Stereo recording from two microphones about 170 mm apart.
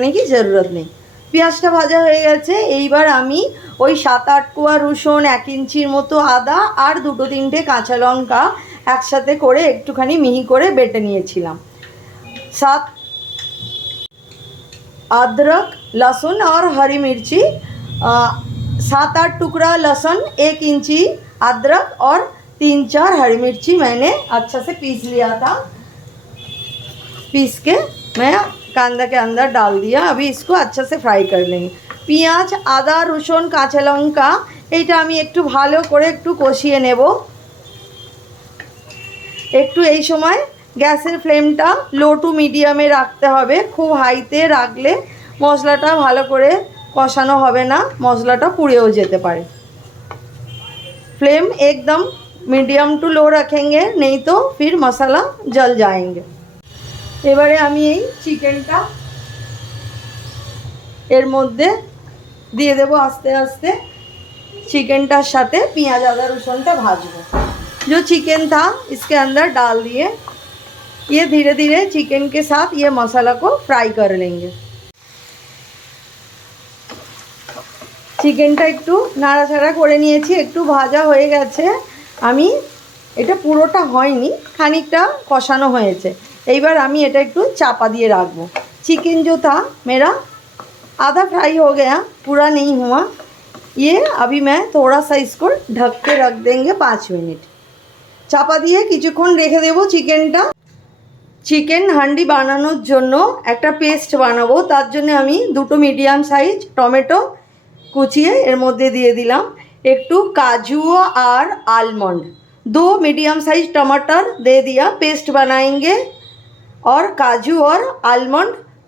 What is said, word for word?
की जरूरत नहीं। পেঁয়াজটা ভাজা হয়ে গেছে। এইবার আমি ওই সাত আট কোয়া রসুন, এক ইঞ্চির মতো আদা আর দুটো তিনটে কাঁচা লঙ্কা একসাথে করে একটুখানি মিহি করে বেটে নিয়েছিলাম। साथ अदरक, लहसुन और हरी मिर्ची, सात आठ टुकड़ा लहसुन, एक इंची अदरक और तीन चार हरी मिर्ची मैंने अच्छा से पीस लिया था। पीस के मैं कांदा के अंदर डाल दिया। अभी इसको अच्छा से फ्राई कर लेंगे। पेঁয়াজ, आदा, रसुन, काँचा लंका এইটা আমি একটু ভালো করে একটু কষিয়ে নেব। একটু এই সময় গ্যাসের ফ্লেমটা লো টু মিডিয়ামে রাখতে হবে। খুব হাইতে রাখলে মশলাটা ভালো করে কষানো হবে না, মশলাটা পুড়েও যেতে পারে। फ्लेम एकदम मीडियम टू लो रखेंगे, नहीं तो फिर मसाला जल जाएंगे। এবারে আমি এই চিকেনটা এর মধ্যে দিয়ে দেব আস্তে আস্তে। চিকেনটার সাথে পেঁয়াজ আদা রসুনটা ভাজবো। जो चिकन था इसके अंदर डाल दिए। ये धीरे धीरे चिकन के साथ ये मसाला को फ्राई कर लेंगे। চিকেনটা একটু নাড়াচাড়া করে নিয়েছি, একটু ভাজা হয়ে গেছে। আমি এটা পুরোটা হয়নি, খানিকটা কষানো হয়েছে। এইবার আমি এটা একটু চাপা দিয়ে রাখবো। चिकन जो था मेरा आधा फ्राई हो गया, पूरा नहीं हुआ। ये अभी मैं थोड़ा सा इसको ढक के रख देंगे पाँच मिनट। চাপা দিয়ে কিছুক্ষণ রেখে দেবো চিকেনটা। চিকেন হান্ডি বানানোর জন্য একটা পেস্ট বানাবো। তার জন্য আমি দুটো মিডিয়াম সাইজ টমেটো কুচিয়ে এর মধ্যে দিয়ে দিলাম। একটু কাজু और आलमंड, दो मीडियम साइज टमाटर दे दिया। पेस्ट बनाएंगे और काजू और आलमंड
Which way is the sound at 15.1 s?
15° right (ahead or behind).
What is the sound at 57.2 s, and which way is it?
Speech, 15° right (ahead or behind).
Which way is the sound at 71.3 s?
10° left (ahead or behind).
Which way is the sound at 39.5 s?
10° right (ahead or behind).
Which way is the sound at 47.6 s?
5° right (ahead or behind).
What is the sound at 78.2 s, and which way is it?
Speech, 10° right (ahead or behind).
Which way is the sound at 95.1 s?
5° right (ahead or behind).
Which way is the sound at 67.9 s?
5° right (ahead or behind).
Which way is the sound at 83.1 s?
20° left (ahead or behind).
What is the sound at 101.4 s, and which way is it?
A woman's voice, centre (ahead or behind).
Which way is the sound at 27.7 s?
Centre (ahead or behind).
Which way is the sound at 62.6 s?
10° left (ahead or behind).